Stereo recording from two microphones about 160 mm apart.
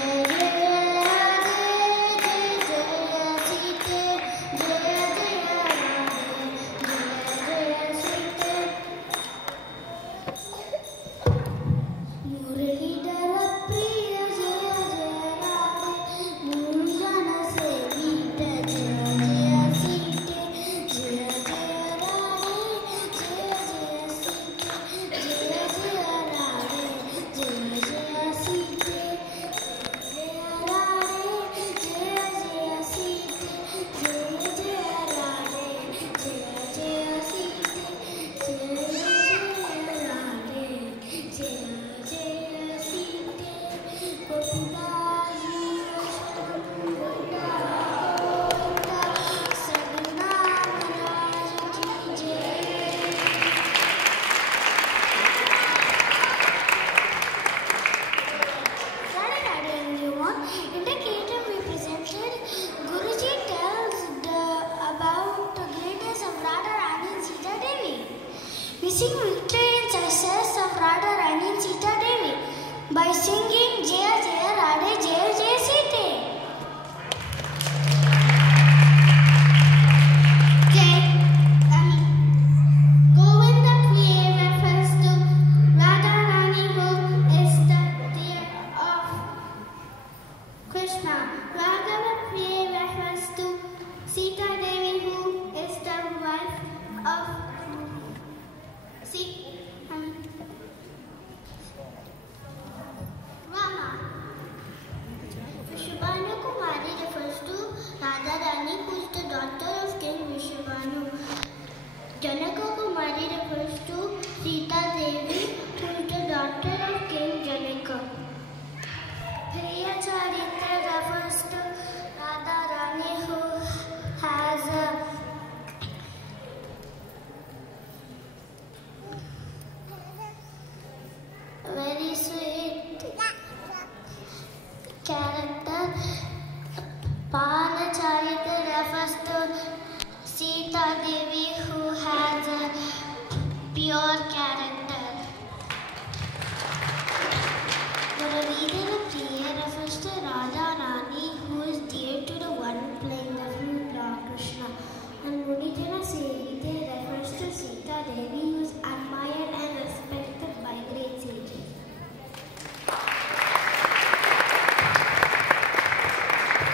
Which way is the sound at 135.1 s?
20° left (ahead or behind).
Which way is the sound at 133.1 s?
75° right (ahead or behind).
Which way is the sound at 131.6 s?
20° left (ahead or behind).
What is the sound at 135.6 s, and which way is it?
Music, 25° left (ahead or behind).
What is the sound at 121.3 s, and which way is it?
Child singing, 15° left (ahead or behind).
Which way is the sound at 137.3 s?
20° left (ahead or behind).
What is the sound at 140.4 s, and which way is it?
Child singing, 20° left (ahead or behind).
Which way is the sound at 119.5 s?
15° left (ahead or behind).